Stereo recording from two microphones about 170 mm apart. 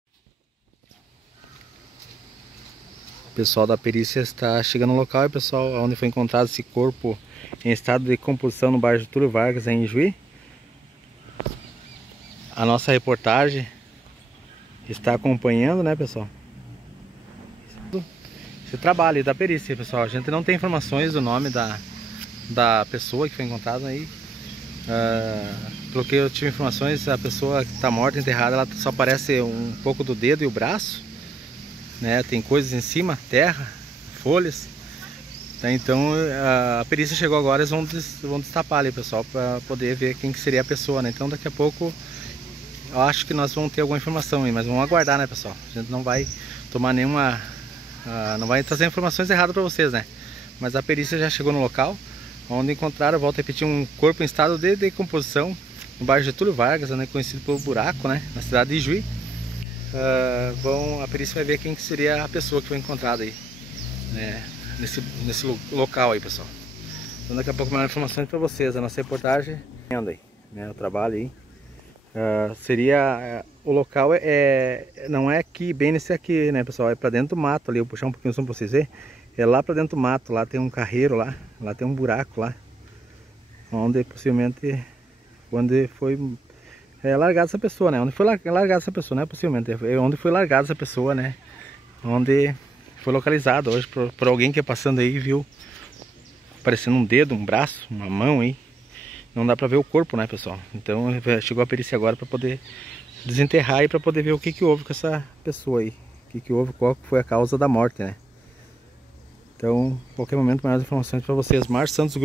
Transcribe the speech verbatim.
O pessoal da perícia está chegando no local, pessoal, onde foi encontrado esse corpo em estado de decomposição no bairro Getúlio Vargas, em Juí. A nossa reportagem está acompanhando, né, pessoal, esse trabalho da perícia, pessoal. A gente não tem informações do nome da, da pessoa que foi encontrada aí. Uh, pelo que eu tive informações, a pessoa que está morta, enterrada, ela só aparece um pouco do dedo e o braço, né? Tem coisas em cima, terra, folhas. Tá, então a, a perícia chegou agora, eles vão, des, vão destapar ali, pessoal, para poder ver quem que seria a pessoa, né? Então daqui a pouco eu acho que nós vamos ter alguma informação aí, mas vamos aguardar, né, pessoal? A gente não vai tomar nenhuma, uh, não vai trazer informações erradas para vocês, né? Mas a perícia já chegou no local, onde encontraram, volto a repetir, um corpo em estado de decomposição no bairro Getúlio Vargas, né, conhecido pelo Buraco, né, na cidade de Juí. Uh, vão, a perícia vai ver quem que seria a pessoa que foi encontrada aí, né, nesse, nesse local aí, pessoal. Então daqui a pouco mais informações para vocês, a nossa reportagem aí, né, o trabalho aí. Uh, seria, uh, o local é, é, não é aqui, bem nesse aqui, né, pessoal, é para dentro do mato ali. Eu vou puxar um pouquinho o som para vocês verem. É lá para dentro do mato, lá tem um carreiro lá, lá tem um buraco lá, onde possivelmente, onde foi é, largada essa pessoa, né, onde foi largada essa pessoa, né, possivelmente, é onde foi largada essa pessoa, né, onde foi localizado hoje por, por alguém que é passando aí, viu, aparecendo um dedo, um braço, uma mão aí, não dá para ver o corpo, né, pessoal, então chegou a perícia agora para poder desenterrar e para poder ver o que que houve com essa pessoa aí, o que que houve, qual foi a causa da morte, né. Então, qualquer momento, mais informações para vocês. Márcio Santos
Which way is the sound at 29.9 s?
5° right (ahead or behind).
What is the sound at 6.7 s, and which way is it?
Speech, 15° right (ahead or behind).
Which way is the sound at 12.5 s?
5° left (ahead or behind).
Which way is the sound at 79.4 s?
10° right (ahead or behind).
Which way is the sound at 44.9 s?
10° right (ahead or behind).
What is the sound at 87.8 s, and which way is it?
Speech, 5° left (ahead or behind).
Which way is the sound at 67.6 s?
Centre (ahead or behind).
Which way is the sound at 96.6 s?
5° left (ahead or behind).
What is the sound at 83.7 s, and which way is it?
Speech, 5° right (ahead or behind).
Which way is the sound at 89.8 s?
5° left (ahead or behind).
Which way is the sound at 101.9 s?
5° right (ahead or behind).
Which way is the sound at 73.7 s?
10° right (ahead or behind).